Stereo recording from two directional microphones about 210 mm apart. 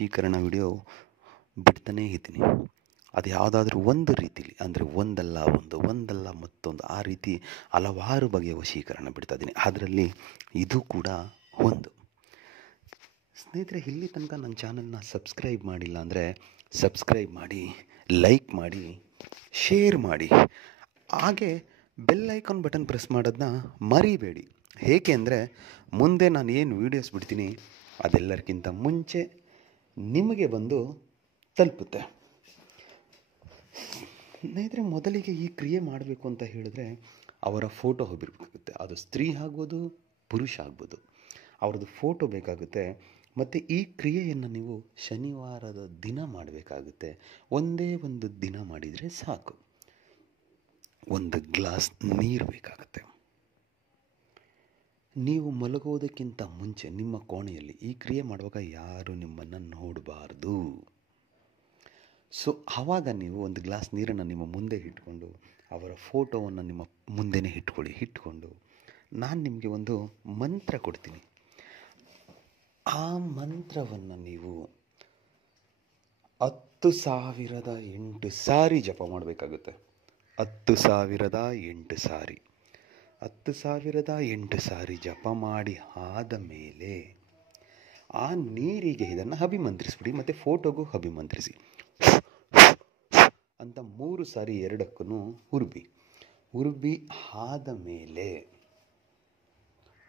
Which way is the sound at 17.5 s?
55° right (ahead or behind).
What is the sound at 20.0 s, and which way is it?
Speech, 55° right (ahead or behind).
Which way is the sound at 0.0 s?
50° right (ahead or behind).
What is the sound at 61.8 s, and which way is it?
Speech, 30° right (ahead or behind).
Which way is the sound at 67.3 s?
55° right (ahead or behind).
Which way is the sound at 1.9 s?
50° right (ahead or behind).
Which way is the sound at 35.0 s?
50° right (ahead or behind).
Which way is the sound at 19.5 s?
35° right (ahead or behind).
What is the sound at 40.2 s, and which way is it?
Speech, 35° right (ahead or behind).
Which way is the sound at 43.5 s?
40° right (ahead or behind).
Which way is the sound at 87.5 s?
35° right (ahead or behind).